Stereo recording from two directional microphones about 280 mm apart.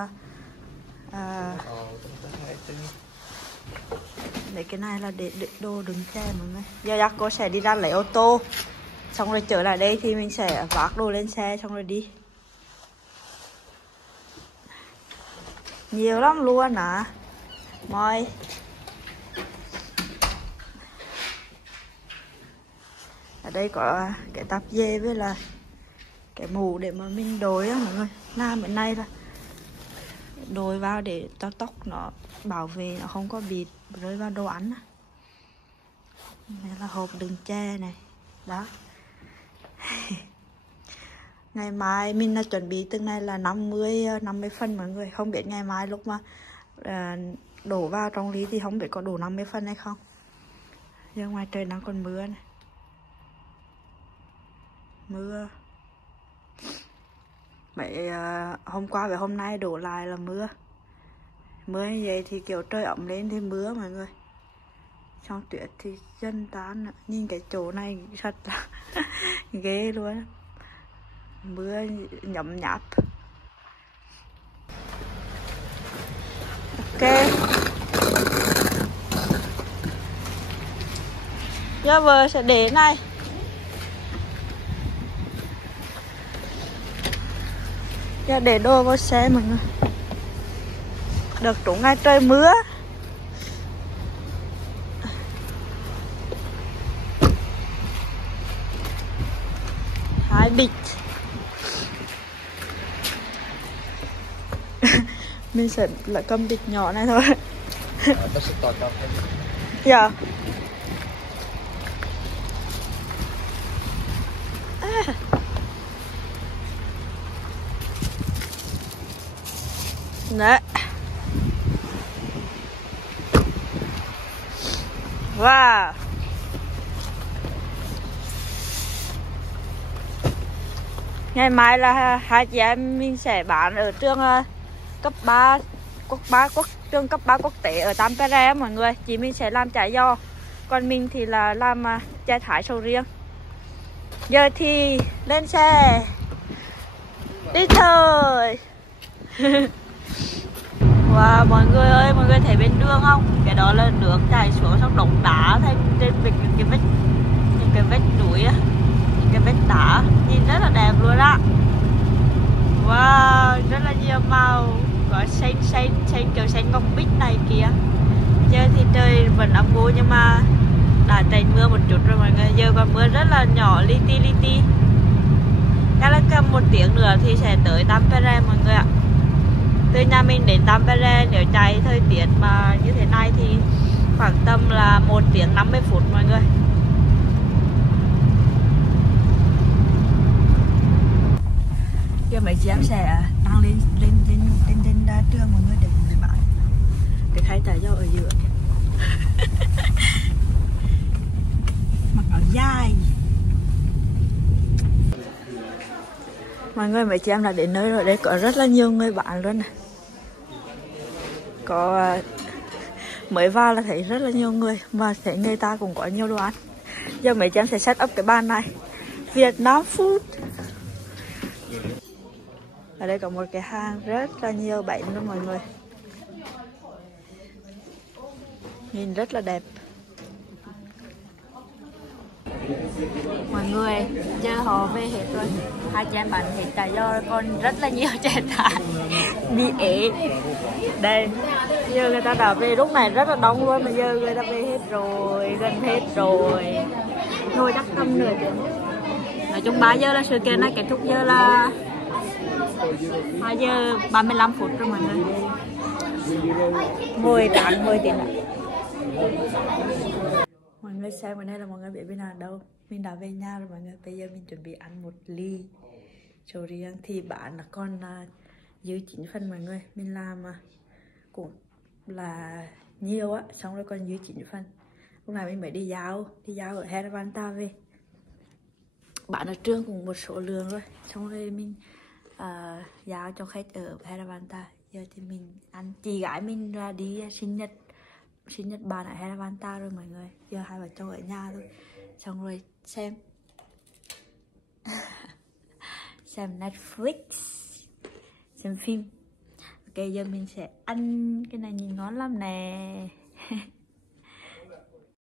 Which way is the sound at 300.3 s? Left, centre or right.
Centre.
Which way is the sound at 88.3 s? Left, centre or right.
Centre.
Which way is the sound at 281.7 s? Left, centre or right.
Centre.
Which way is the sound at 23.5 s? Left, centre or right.
Centre.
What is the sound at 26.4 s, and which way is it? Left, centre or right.
A woman's voice, centre.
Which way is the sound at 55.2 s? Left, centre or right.
Centre.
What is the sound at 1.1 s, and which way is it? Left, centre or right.
Speech, centre.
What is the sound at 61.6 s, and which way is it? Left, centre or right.
A woman's voice, centre.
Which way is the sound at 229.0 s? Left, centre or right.
Centre.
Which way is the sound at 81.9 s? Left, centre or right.
Centre.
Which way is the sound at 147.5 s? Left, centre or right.
Centre.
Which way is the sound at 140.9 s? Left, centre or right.
Centre.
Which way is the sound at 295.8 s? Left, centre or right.
Centre.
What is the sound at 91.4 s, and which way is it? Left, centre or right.
Speech, centre.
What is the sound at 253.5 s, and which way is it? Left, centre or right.
A woman's voice, centre.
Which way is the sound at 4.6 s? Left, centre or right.
Centre.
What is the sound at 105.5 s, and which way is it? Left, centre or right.
Speech, centre.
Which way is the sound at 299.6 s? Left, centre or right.
Centre.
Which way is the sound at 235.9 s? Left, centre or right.
Centre.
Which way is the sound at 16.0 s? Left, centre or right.
Centre.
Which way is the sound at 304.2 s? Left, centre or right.
Centre.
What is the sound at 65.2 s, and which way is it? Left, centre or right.
A woman's voice, centre.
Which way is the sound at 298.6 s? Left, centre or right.
Centre.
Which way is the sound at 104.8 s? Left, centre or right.
Centre.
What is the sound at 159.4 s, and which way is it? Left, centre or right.
Speech, centre.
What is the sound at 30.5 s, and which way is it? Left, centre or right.
A woman's voice, centre.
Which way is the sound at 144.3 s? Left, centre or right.
Centre.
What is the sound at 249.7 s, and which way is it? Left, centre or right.
A woman's voice, centre.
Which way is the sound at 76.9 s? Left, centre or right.
Centre.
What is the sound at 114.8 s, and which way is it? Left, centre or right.
Vehicle, centre.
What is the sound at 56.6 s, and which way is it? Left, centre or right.
Sneeze, centre.